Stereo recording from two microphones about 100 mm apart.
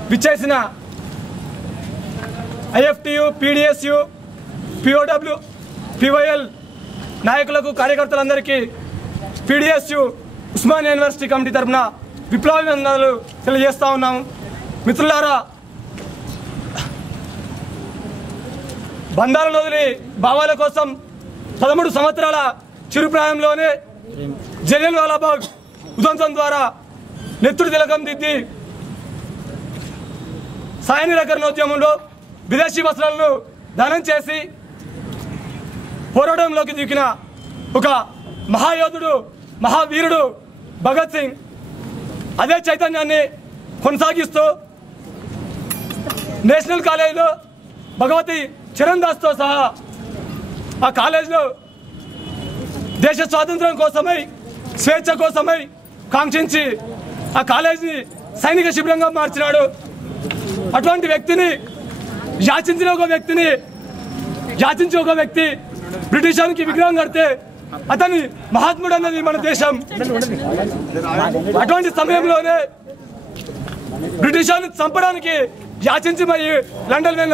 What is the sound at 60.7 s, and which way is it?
A man's voice, centre (ahead or behind).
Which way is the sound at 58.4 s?
Centre (ahead or behind).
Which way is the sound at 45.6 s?
30° right (ahead or behind).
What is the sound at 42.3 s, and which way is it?
A man's voice, 5° right (ahead or behind).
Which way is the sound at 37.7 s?
Centre (ahead or behind).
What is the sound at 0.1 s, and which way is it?
A man's voice, centre (ahead or behind).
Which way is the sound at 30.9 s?
5° right (ahead or behind).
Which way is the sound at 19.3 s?
Centre (ahead or behind).